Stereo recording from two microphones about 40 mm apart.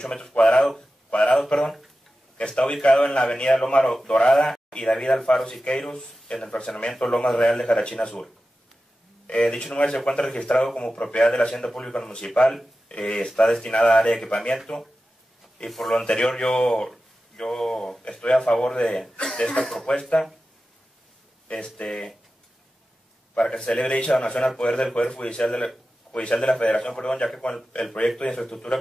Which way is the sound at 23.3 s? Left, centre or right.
Centre.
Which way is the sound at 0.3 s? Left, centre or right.
Left.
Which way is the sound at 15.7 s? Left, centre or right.
Centre.